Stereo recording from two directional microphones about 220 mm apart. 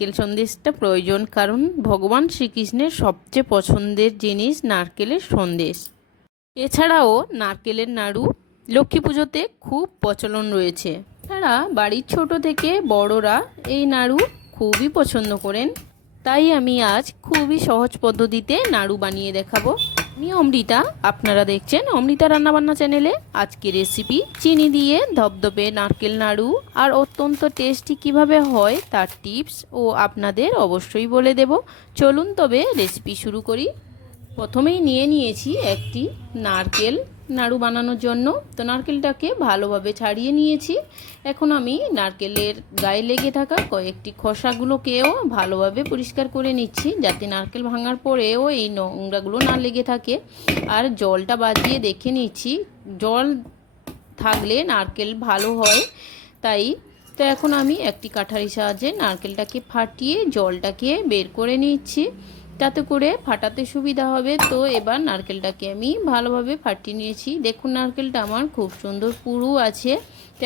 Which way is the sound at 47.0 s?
35° left (ahead or behind).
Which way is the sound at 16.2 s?
50° left (ahead or behind).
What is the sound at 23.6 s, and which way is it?
A woman's voice, 55° left (ahead or behind).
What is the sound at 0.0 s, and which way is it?
A woman's voice, 50° left (ahead or behind).